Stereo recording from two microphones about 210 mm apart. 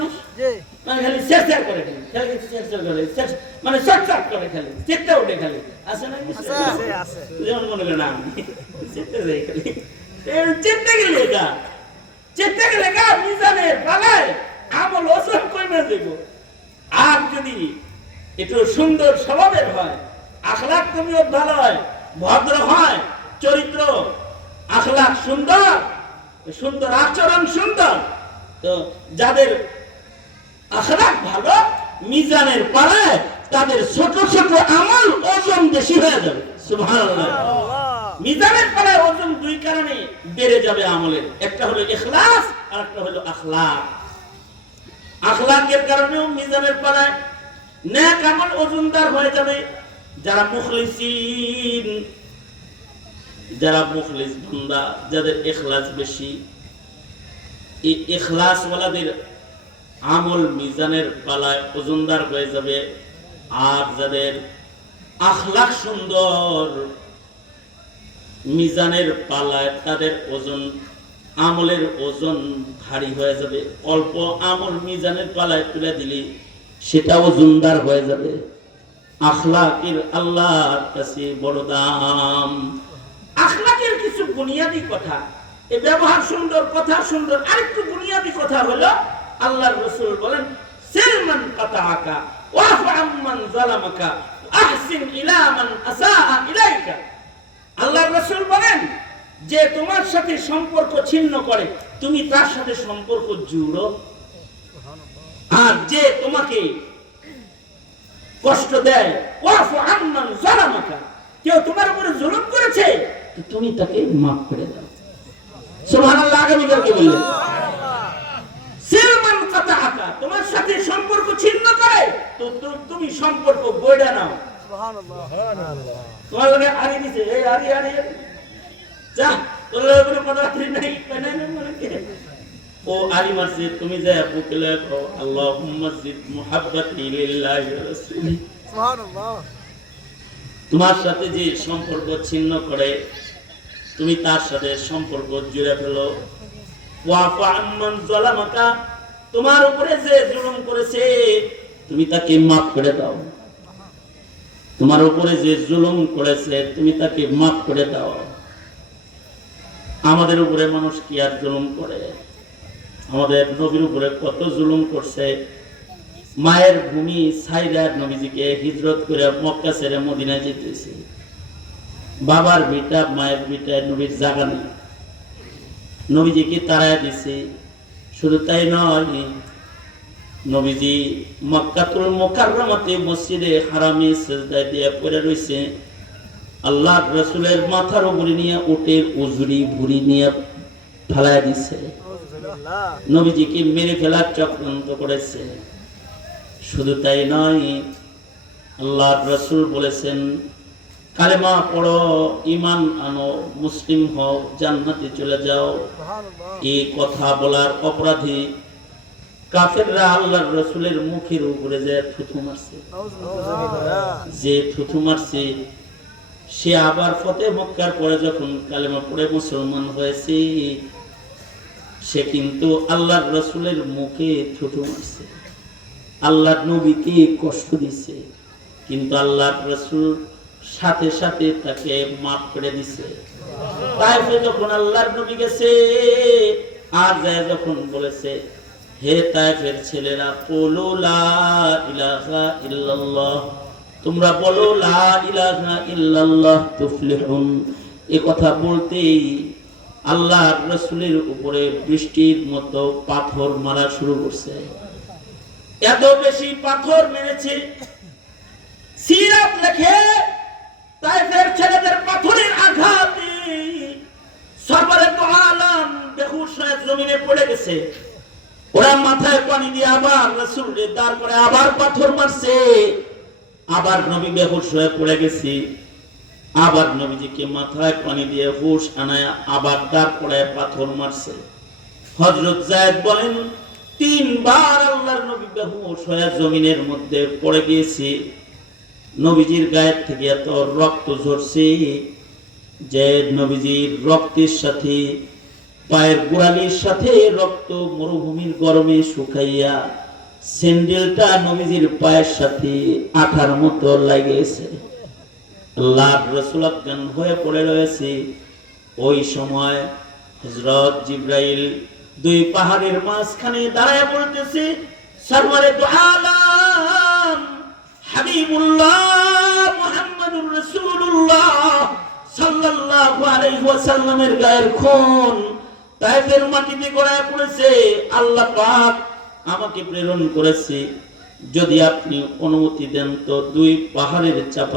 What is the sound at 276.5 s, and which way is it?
A man's voice, 40° right (ahead or behind).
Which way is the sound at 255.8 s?
40° right (ahead or behind).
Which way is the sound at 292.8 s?
40° right (ahead or behind).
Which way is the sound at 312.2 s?
40° right (ahead or behind).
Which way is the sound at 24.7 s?
40° right (ahead or behind).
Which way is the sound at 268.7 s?
40° right (ahead or behind).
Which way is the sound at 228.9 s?
40° right (ahead or behind).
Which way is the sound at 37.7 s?
10° left (ahead or behind).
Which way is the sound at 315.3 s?
40° right (ahead or behind).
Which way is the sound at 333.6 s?
40° right (ahead or behind).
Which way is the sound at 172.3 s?
40° right (ahead or behind).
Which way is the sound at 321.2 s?
40° right (ahead or behind).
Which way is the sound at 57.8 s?
40° right (ahead or behind).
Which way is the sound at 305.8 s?
40° right (ahead or behind).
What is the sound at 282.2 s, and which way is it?
A man's voice, 40° right (ahead or behind).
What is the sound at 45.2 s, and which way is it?
A man's voice, 40° right (ahead or behind).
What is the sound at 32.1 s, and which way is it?
A man's voice, 40° right (ahead or behind).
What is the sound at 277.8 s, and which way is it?
A man's voice, 40° right (ahead or behind).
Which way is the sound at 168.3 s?
40° right (ahead or behind).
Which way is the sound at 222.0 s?
40° right (ahead or behind).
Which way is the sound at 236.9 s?
40° right (ahead or behind).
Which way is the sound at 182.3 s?
40° right (ahead or behind).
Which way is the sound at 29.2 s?
40° right (ahead or behind).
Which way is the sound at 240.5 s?
40° right (ahead or behind).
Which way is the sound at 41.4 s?
40° right (ahead or behind).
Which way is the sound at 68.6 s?
40° right (ahead or behind).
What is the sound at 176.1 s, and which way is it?
A man's voice, 45° right (ahead or behind).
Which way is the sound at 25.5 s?
40° right (ahead or behind).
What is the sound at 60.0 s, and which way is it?
A man's voice, 40° right (ahead or behind).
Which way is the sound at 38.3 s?
40° right (ahead or behind).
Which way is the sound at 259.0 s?
40° right (ahead or behind).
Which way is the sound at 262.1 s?
40° right (ahead or behind).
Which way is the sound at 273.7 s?
40° right (ahead or behind).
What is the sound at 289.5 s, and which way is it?
A man's voice, 40° right (ahead or behind).